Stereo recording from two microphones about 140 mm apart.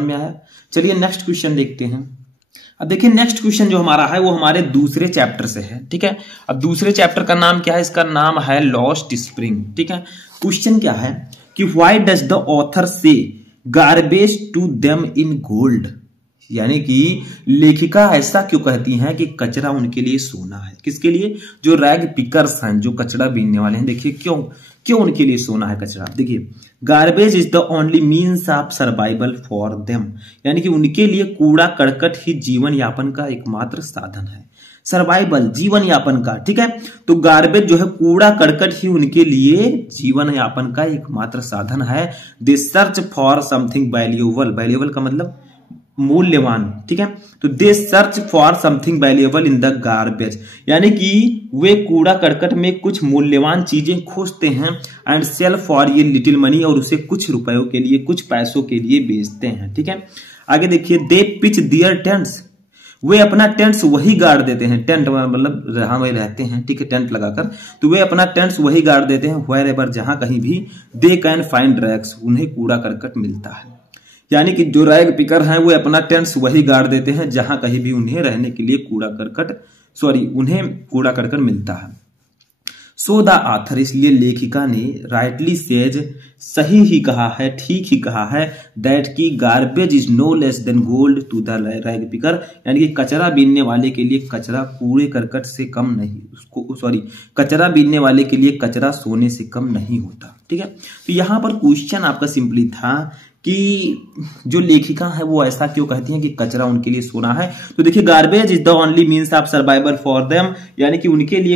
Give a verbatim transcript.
में आया। चलिए नेक्स्ट क्वेश्चन देखते हैं। अब देखिए नेक्स्ट क्वेश्चन जो हमारा है वो हमारे दूसरे चैप्टर से है, ठीक है। अब दूसरे चैप्टर का नाम क्या है? इसका नाम है लॉस्ट स्प्रिंग, ठीक है। क्वेश्चन क्या है कि व्हाई डज द ऑथर से garbage to them in gold, यानी कि लेखिका ऐसा क्यों कहती हैं कि कचरा उनके लिए सोना है। किसके लिए? जो रैग पिकर्स हैं, जो कचरा बीनने वाले हैं। देखिए क्यों क्यों उनके लिए सोना है कचरा। देखिए garbage is the only means of survival for them, यानी कि उनके लिए कूड़ा करकट ही जीवन यापन का एकमात्र साधन है। सर्वाइवल, जीवन यापन का, ठीक है। तो गार्बेज जो है, कूड़ा करकट ही उनके लिए जीवन यापन का एकमात्र साधन है। दे search for something valuable, valuable का मतलब मूल्यवान, ठीक है। तो दे search for something valuable in the garbage, यानी कि वे कूड़ा करकट में कुछ मूल्यवान चीजें खोजते हैं। एंड सेल फॉर ये लिटिल मनी, और उसे कुछ रुपयों के लिए, कुछ पैसों के लिए बेचते हैं, ठीक है। आगे देखिए, दे पिच दियर टेंट्स, वे अपना टेंट्स वही गाड़ देते हैं। टेंट मतलब जहां वे रहते हैं, ठीक है, टेंट लगाकर, तो वे अपना टेंट्स वही गाड़ देते हैं। वेयर एवर, जहां कहीं भी दे कैन फाइंड रैग्स, उन्हें कूड़ा करकट मिलता है। यानी कि जो रैग पिकर हैं वो अपना टेंट्स वही गाड़ देते हैं जहां कहीं भी उन्हें रहने के लिए कूड़ा करकट सॉरी उन्हें कूड़ा करकट मिलता है। सो द ऑथर, इसलिए लेखिका ने राइटली सेज, सही ही कहा है, ठीक ही कहा है, दैट की garbage is no less than gold to the rag picker, यानी कि कचरा बीनने वाले के लिए कचरा कूड़े करकट से कम नहीं, उसको सॉरी कचरा बीनने वाले के लिए कचरा सोने से कम नहीं होता, ठीक है। तो यहां पर क्वेश्चन आपका सिंपली था कि जो लेखिका है वो ऐसा क्यों कहती हैं कि कचरा उनके लिए सोना है। तो देखिए garbage is the only means of survival for them, यानी कि उनके लिए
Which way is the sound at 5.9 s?
5° left (ahead or behind).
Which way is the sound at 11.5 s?
10° right (ahead or behind).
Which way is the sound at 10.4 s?
20° right (ahead or behind).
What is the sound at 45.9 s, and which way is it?
A man's voice, 10° right (ahead or behind).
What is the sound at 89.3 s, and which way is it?
Speech, 20° right (ahead or behind).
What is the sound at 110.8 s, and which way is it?
Speech, 10° left (ahead or behind).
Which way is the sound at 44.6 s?
15° right (ahead or behind).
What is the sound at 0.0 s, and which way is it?
A man's voice, 20° right (ahead or behind).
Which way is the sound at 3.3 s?
5° right (ahead or behind).